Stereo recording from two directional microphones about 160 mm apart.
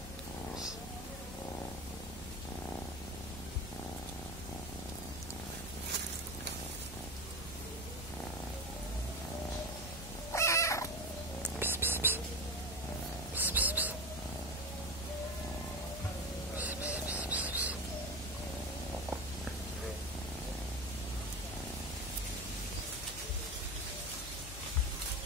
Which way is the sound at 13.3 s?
10° right (ahead or behind).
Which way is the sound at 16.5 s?
10° right (ahead or behind).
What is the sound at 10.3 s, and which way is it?
Chicken, 20° left (ahead or behind).